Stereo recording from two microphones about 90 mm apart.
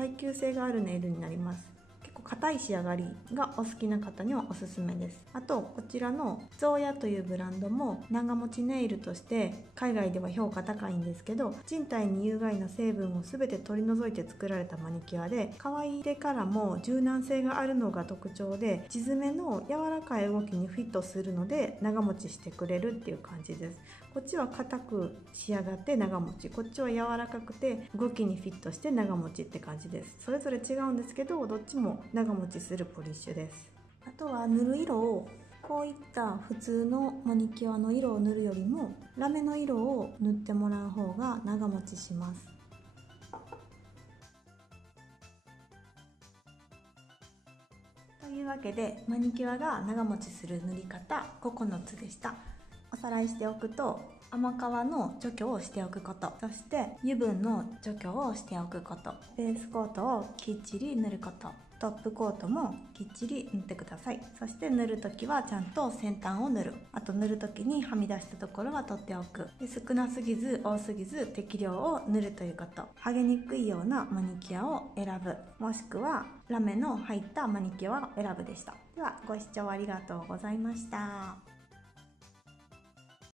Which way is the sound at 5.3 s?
10° right (ahead or behind).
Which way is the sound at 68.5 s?
Centre (ahead or behind).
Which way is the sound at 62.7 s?
Centre (ahead or behind).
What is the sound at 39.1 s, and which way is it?
A woman's voice, 35° right (ahead or behind).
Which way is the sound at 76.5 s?
Centre (ahead or behind).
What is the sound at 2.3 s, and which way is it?
Speech, 20° right (ahead or behind).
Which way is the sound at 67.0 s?
15° right (ahead or behind).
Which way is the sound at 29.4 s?
15° right (ahead or behind).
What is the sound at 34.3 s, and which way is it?
A woman's voice, 30° right (ahead or behind).